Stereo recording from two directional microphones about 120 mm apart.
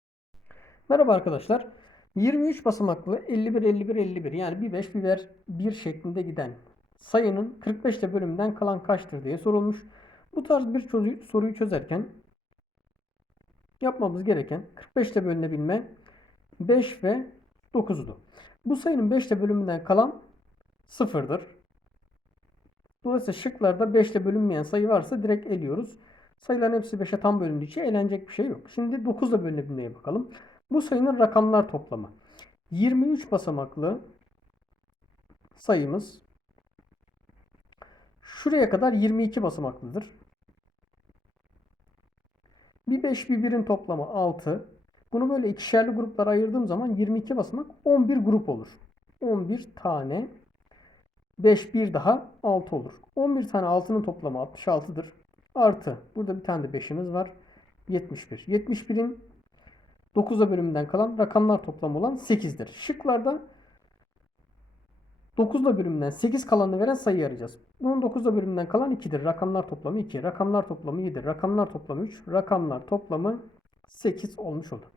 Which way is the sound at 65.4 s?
45° left (ahead or behind).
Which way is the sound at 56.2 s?
35° left (ahead or behind).